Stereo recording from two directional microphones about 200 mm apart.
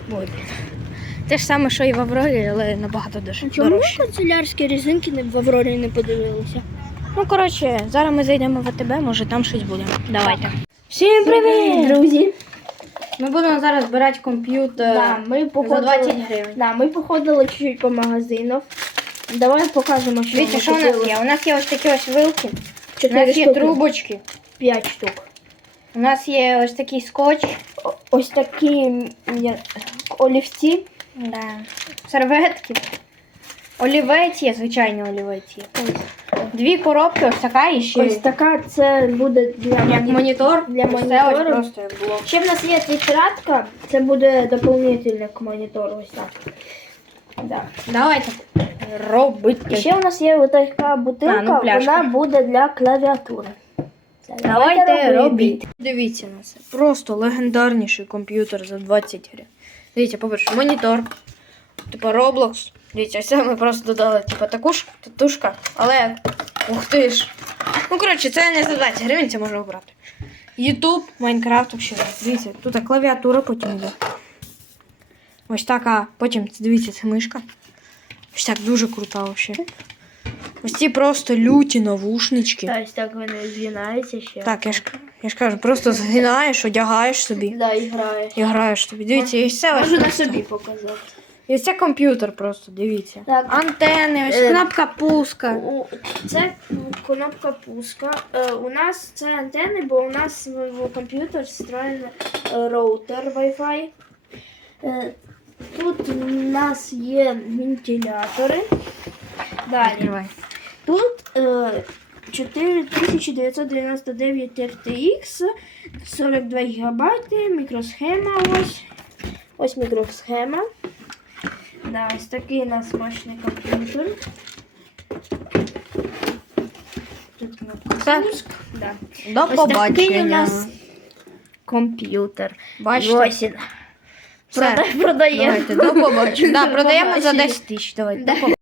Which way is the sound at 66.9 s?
5° left (ahead or behind).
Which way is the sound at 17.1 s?
25° left (ahead or behind).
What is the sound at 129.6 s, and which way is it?
A woman's voice, 5° left (ahead or behind).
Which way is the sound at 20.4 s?
5° right (ahead or behind).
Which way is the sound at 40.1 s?
5° right (ahead or behind).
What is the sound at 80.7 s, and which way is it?
Speech, 5° left (ahead or behind).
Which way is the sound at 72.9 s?
15° right (ahead or behind).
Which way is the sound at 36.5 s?
5° right (ahead or behind).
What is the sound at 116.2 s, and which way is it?
A woman's voice, 35° left (ahead or behind).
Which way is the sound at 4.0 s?
65° left (ahead or behind).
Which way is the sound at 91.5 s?
5° left (ahead or behind).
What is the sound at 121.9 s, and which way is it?
A woman's voice, 35° left (ahead or behind).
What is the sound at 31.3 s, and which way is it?
A woman's voice, centre (ahead or behind).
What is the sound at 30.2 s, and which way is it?
Speech, 25° left (ahead or behind).